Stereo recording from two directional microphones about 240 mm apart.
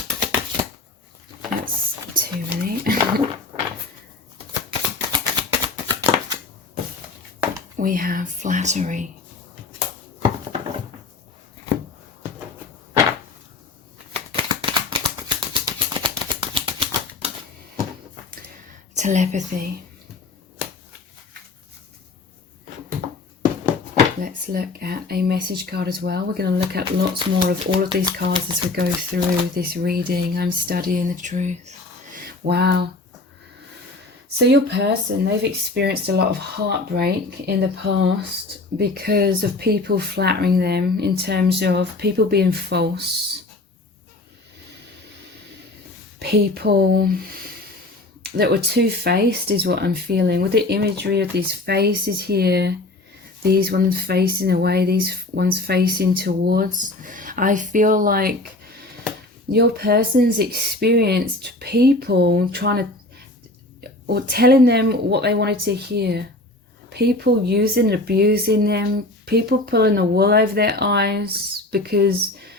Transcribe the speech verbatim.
That's too many. We have flattery. Telepathy. Let's look at a message card as well. We're going to look at lots more of all of these cards as we go through this reading. I'm studying the truth. Wow. So your person, they've experienced a lot of heartbreak in the past because of people flattering them, in terms of people being false. People that were two-faced is what I'm feeling. With the imagery of these faces here, these ones facing away, these ones facing towards. I feel like your person's experienced people trying to, or telling them what they wanted to hear. People using, abusing them. People pulling the wool over their eyes because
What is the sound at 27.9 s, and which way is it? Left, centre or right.
Speech, right.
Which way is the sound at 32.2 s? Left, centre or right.
Right.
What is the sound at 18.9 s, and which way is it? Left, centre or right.
Speech, right.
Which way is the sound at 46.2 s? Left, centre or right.
Right.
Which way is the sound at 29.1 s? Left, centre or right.
Right.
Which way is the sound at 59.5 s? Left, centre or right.
Right.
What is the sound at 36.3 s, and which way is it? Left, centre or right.
Speech, right.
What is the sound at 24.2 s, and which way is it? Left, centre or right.
Speech, right.